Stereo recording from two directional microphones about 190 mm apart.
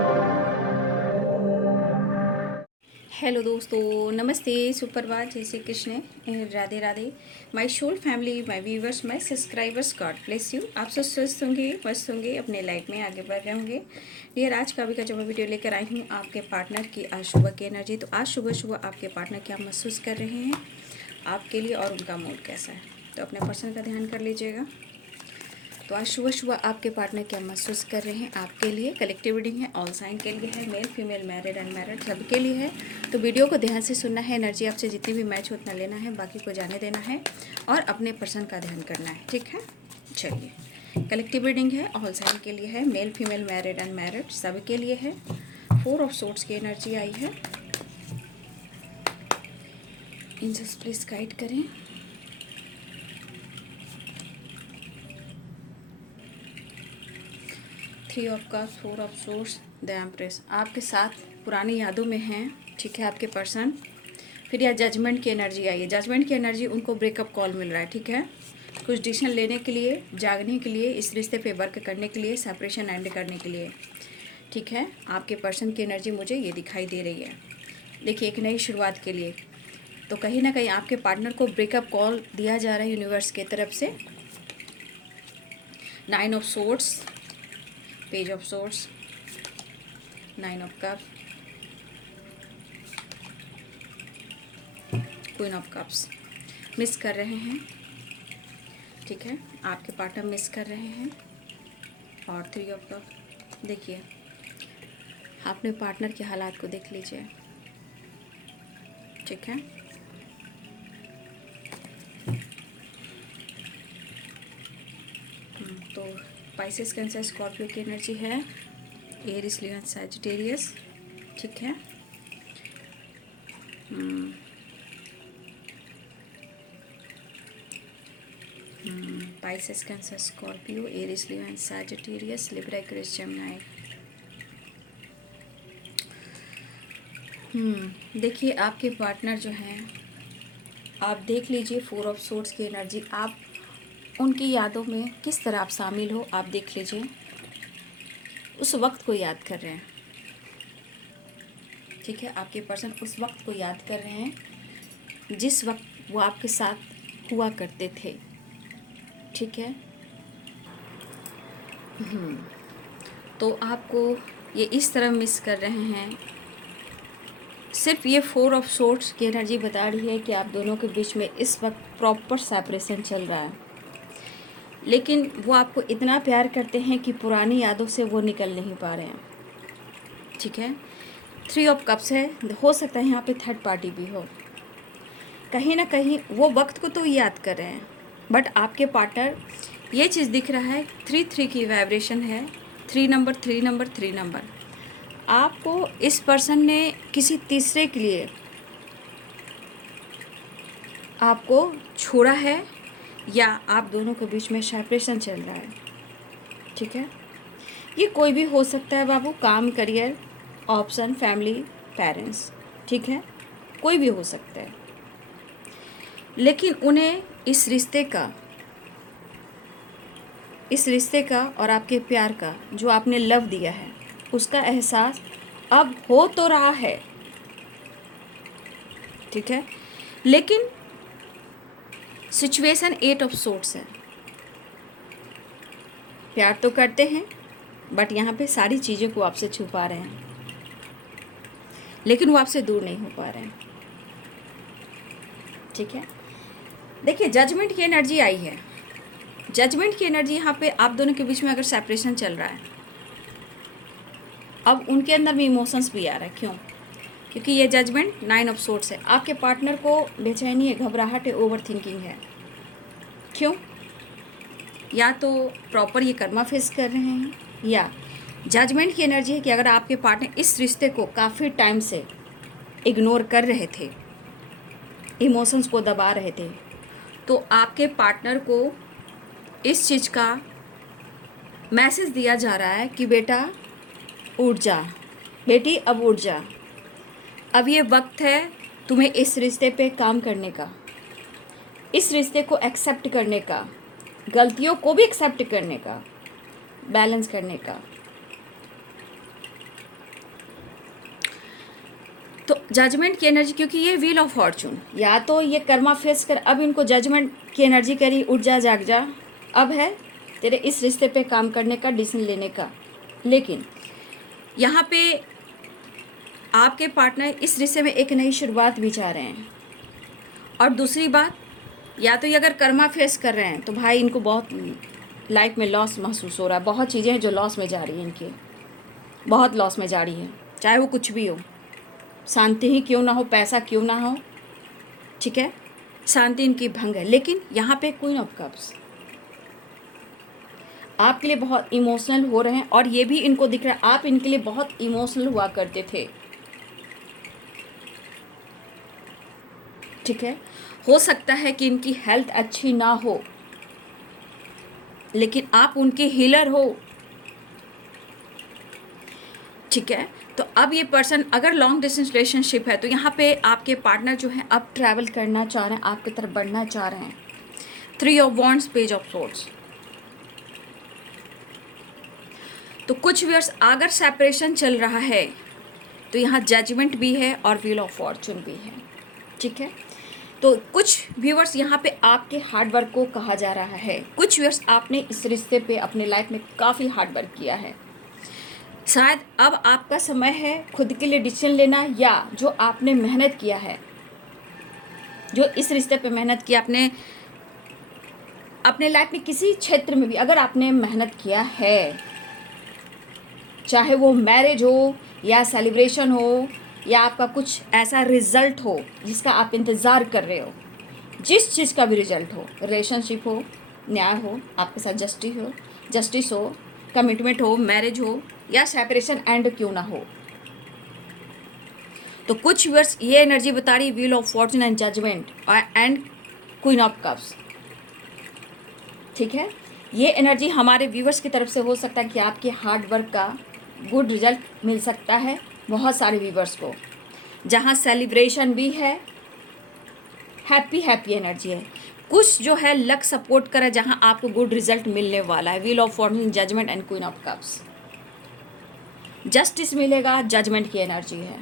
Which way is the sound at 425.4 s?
40° left (ahead or behind).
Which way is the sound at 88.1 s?
55° left (ahead or behind).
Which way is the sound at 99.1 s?
55° left (ahead or behind).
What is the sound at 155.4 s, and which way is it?
Speech, 45° left (ahead or behind).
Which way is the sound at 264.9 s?
60° left (ahead or behind).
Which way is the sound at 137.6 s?
45° left (ahead or behind).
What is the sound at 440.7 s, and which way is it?
A woman's voice, 30° left (ahead or behind).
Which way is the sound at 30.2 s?
35° left (ahead or behind).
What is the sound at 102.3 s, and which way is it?
Speech, 90° left.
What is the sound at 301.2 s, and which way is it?
Drip, 65° left (ahead or behind).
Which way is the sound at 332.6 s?
35° left (ahead or behind).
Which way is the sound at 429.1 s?
30° left (ahead or behind).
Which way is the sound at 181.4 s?
60° left (ahead or behind).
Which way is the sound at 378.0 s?
25° left (ahead or behind).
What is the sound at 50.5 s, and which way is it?
Speech, 55° left (ahead or behind).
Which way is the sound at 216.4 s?
60° left (ahead or behind).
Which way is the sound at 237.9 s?
40° left (ahead or behind).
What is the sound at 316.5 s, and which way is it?
A woman's voice, 55° left (ahead or behind).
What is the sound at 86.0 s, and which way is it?
Speech, 55° left (ahead or behind).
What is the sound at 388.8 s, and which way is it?
A woman's voice, 50° left (ahead or behind).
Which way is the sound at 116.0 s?
50° left (ahead or behind).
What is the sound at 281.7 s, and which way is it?
A woman's voice, 60° left (ahead or behind).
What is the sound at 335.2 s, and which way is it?
A woman's voice, 40° left (ahead or behind).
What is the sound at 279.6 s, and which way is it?
Speech, 65° left (ahead or behind).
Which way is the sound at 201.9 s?
60° left (ahead or behind).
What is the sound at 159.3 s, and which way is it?
Speech, 40° left (ahead or behind).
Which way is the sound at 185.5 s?
35° left (ahead or behind).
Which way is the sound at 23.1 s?
50° left (ahead or behind).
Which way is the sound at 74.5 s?
60° left (ahead or behind).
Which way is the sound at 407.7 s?
40° left (ahead or behind).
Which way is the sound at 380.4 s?
45° left (ahead or behind).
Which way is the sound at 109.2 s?
50° left (ahead or behind).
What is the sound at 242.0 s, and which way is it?
A woman's voice, 50° left (ahead or behind).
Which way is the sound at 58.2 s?
60° left (ahead or behind).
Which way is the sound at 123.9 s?
55° left (ahead or behind).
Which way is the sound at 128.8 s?
55° left (ahead or behind).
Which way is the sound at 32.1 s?
60° left (ahead or behind).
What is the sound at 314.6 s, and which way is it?
Speech, 55° left (ahead or behind).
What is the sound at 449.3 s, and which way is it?
A woman's voice, 40° left (ahead or behind).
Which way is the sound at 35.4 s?
60° left (ahead or behind).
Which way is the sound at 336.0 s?
50° left (ahead or behind).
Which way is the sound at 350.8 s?
55° left (ahead or behind).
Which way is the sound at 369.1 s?
25° left (ahead or behind).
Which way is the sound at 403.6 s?
25° left (ahead or behind).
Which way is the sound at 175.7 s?
40° left (ahead or behind).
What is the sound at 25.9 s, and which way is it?
A woman's voice, 65° left (ahead or behind).